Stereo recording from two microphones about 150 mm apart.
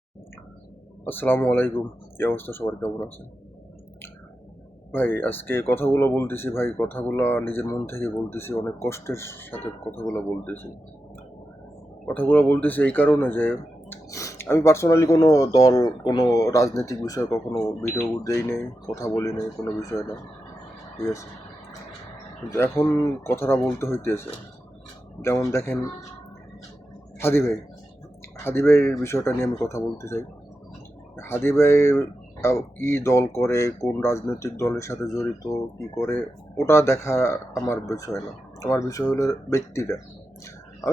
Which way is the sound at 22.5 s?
15° left (ahead or behind).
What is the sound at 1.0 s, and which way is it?
Speech, 15° left (ahead or behind).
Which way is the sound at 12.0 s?
10° left (ahead or behind).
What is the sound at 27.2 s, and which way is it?
Speech, 15° left (ahead or behind).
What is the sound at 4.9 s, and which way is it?
Speech, 15° left (ahead or behind).